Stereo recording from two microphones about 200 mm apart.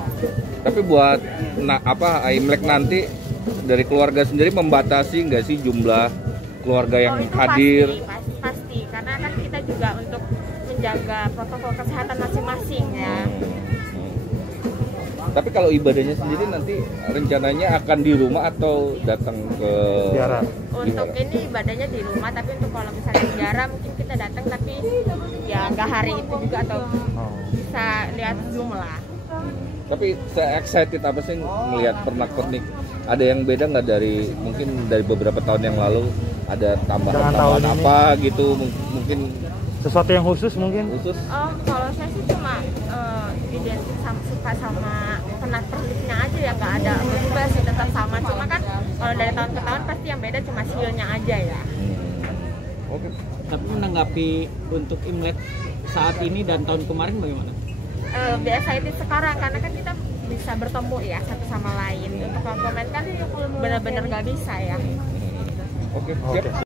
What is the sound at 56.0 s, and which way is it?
Speech, 55° right (ahead or behind).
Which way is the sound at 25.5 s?
5° right (ahead or behind).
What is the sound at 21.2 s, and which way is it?
Speech, 5° right (ahead or behind).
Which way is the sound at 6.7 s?
40° right (ahead or behind).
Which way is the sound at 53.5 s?
55° right (ahead or behind).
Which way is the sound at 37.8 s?
25° right (ahead or behind).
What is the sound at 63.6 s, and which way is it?
Speech, centre (ahead or behind).